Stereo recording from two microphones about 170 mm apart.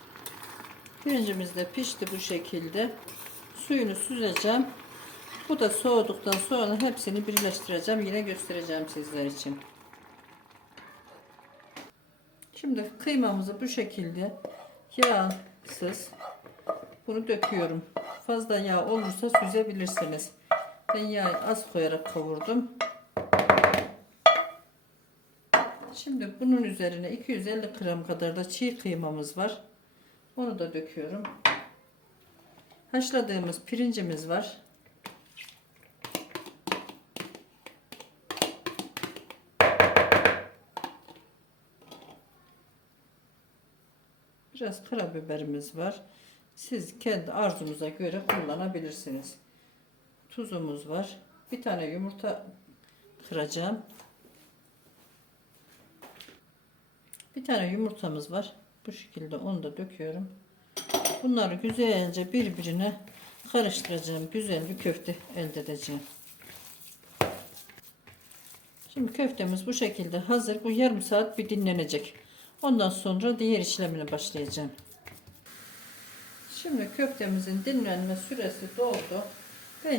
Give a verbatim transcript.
Pirincimiz de pişti bu şekilde. Suyunu süzeceğim. Bu da soğuduktan sonra hepsini birleştireceğim. Yine göstereceğim sizler için. Şimdi kıymamızı bu şekilde yağsız bunu döküyorum. Fazla yağ olursa süzebilirsiniz. Ben yağı az koyarak kavurdum. Şimdi bunun üzerine iki yüz elli gram kadar da çiğ kıymamız var. Onu da döküyorum. Haşladığımız pirincimiz var. Biraz karabiberimiz var. Siz kendi arzunuza göre kullanabilirsiniz. Tuzumuz var. Bir tane yumurta kıracağım. Bir tane yumurtamız var. Bu şekilde onu da döküyorum. Bunları güzelce birbirine karıştıracağım. Güzel bir köfte elde edeceğim. Şimdi köftemiz bu şekilde hazır. Bu yarım saat bir dinlenecek. Ondan sonra diğer işlemine başlayacağım. Şimdi köftemizin dinlenme süresi doldu. Ben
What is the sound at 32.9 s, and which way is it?
Speech, 55° left (ahead or behind).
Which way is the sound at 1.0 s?
40° left (ahead or behind).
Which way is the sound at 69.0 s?
40° left (ahead or behind).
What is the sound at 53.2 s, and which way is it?
Speech, 40° left (ahead or behind).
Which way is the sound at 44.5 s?
50° left (ahead or behind).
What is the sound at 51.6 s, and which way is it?
Speech, 60° left (ahead or behind).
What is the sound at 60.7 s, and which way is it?
Speech, 45° left (ahead or behind).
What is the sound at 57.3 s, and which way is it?
Speech, 50° left (ahead or behind).